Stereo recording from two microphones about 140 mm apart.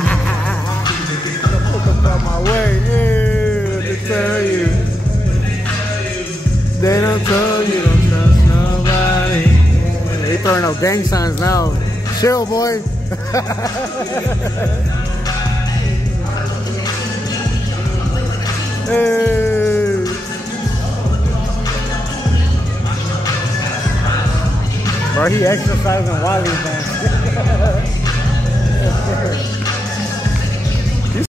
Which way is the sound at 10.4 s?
20° left (ahead or behind).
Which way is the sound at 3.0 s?
15° left (ahead or behind).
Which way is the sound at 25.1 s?
20° left (ahead or behind).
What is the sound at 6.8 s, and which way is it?
Music, 20° left (ahead or behind).